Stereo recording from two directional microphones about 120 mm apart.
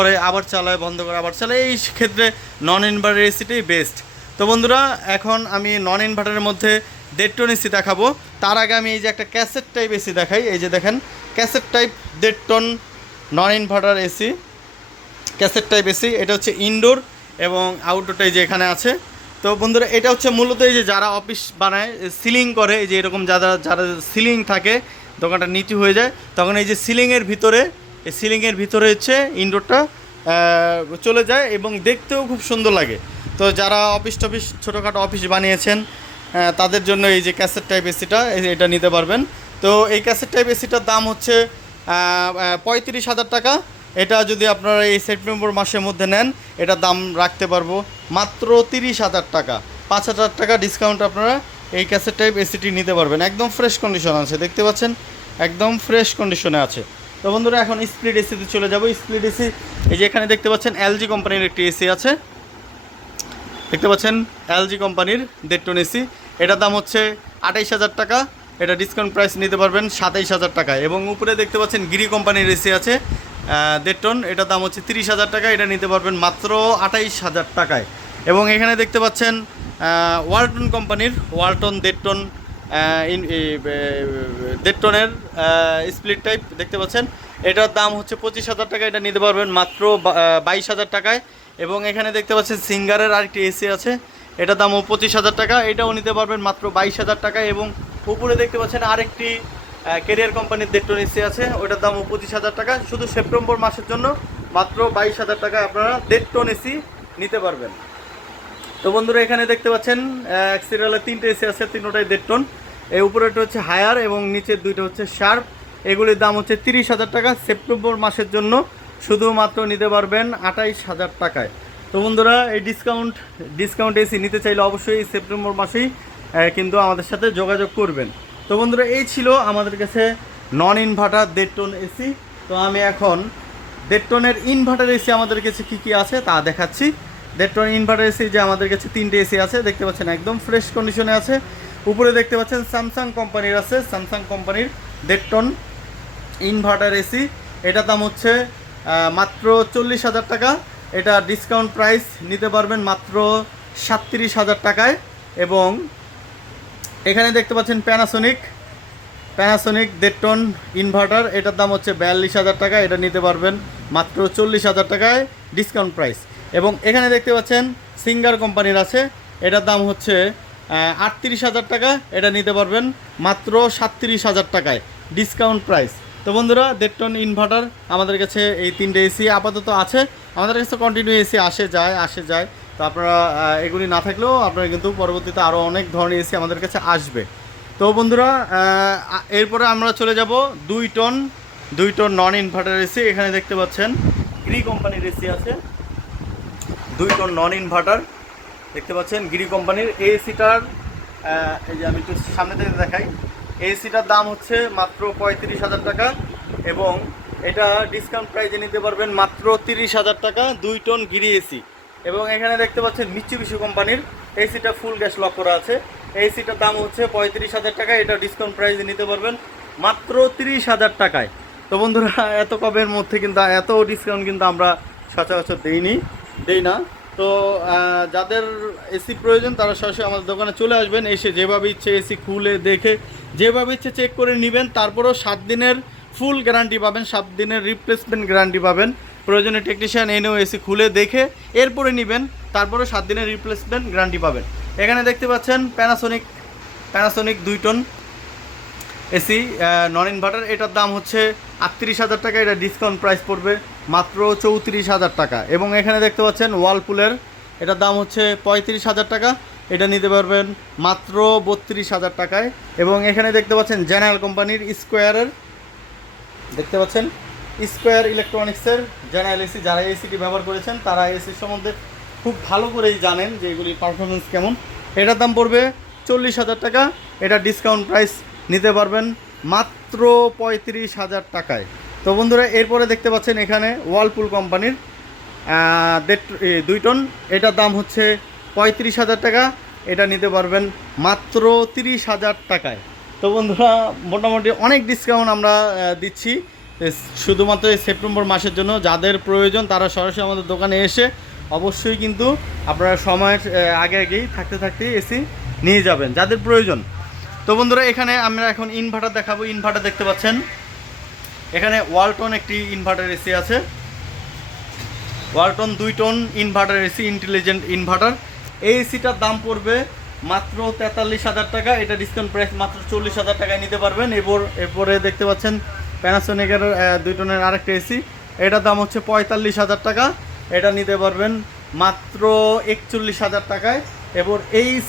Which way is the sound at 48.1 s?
Centre (ahead or behind).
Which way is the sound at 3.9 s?
15° left (ahead or behind).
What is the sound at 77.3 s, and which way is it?
Speech, 20° left (ahead or behind).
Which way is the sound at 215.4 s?
25° left (ahead or behind).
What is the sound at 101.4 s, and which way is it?
Speech, 5° left (ahead or behind).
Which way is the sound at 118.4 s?
20° left (ahead or behind).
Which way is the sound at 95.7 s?
5° right (ahead or behind).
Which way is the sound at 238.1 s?
25° left (ahead or behind).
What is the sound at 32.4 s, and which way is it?
Speech, 5° left (ahead or behind).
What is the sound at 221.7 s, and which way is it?
Speech, 35° left (ahead or behind).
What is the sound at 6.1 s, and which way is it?
Speech, 10° left (ahead or behind).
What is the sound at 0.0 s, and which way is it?
Speech, 20° left (ahead or behind).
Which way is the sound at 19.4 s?
20° left (ahead or behind).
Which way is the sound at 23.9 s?
5° left (ahead or behind).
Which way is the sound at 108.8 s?
15° left (ahead or behind).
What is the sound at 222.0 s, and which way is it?
Speech, 5° left (ahead or behind).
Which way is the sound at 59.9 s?
5° left (ahead or behind).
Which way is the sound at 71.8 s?
5° right (ahead or behind).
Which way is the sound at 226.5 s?
45° left (ahead or behind).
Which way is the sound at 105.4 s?
5° left (ahead or behind).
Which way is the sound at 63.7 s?
Centre (ahead or behind).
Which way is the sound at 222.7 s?
30° left (ahead or behind).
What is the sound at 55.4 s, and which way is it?
Speech, 10° right (ahead or behind).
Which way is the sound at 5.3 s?
30° left (ahead or behind).